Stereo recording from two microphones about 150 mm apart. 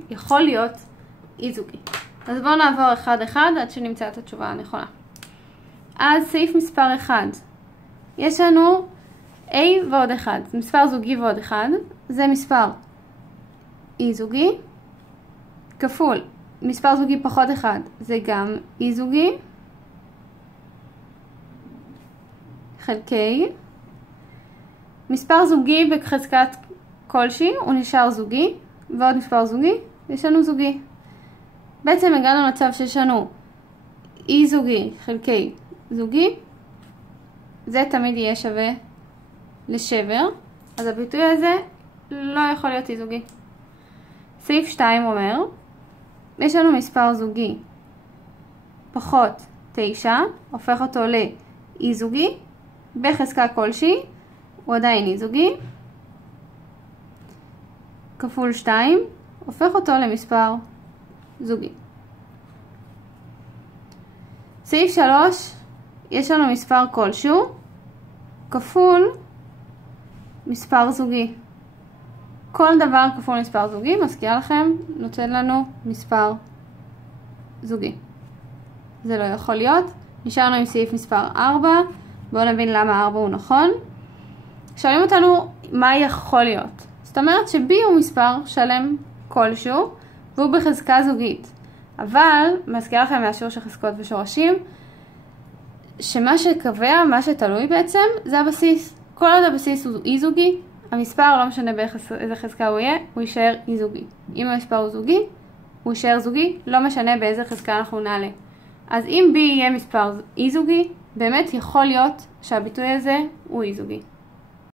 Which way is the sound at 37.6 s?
20° right (ahead or behind).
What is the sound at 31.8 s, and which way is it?
A woman's voice, 20° right (ahead or behind).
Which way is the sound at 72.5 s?
20° right (ahead or behind).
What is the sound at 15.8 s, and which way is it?
A woman's voice, 25° right (ahead or behind).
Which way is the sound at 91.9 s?
15° right (ahead or behind).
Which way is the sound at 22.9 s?
20° right (ahead or behind).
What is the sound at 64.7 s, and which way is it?
A woman's voice, 25° right (ahead or behind).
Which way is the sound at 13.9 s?
25° right (ahead or behind).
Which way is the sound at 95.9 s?
30° right (ahead or behind).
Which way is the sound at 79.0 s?
25° right (ahead or behind).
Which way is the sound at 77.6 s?
25° right (ahead or behind).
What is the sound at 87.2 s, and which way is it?
A woman's voice, 25° right (ahead or behind).